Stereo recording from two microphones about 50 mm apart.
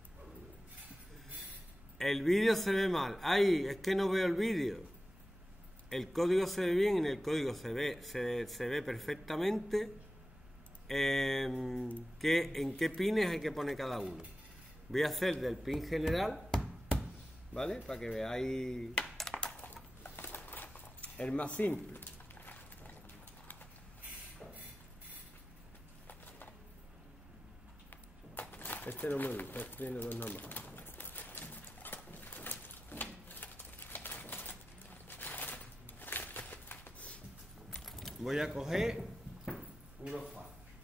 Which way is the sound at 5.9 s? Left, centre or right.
Centre.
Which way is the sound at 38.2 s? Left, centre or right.
Centre.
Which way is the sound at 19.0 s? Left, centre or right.
Centre.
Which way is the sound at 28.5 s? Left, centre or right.
Left.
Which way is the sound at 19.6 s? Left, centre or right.
Left.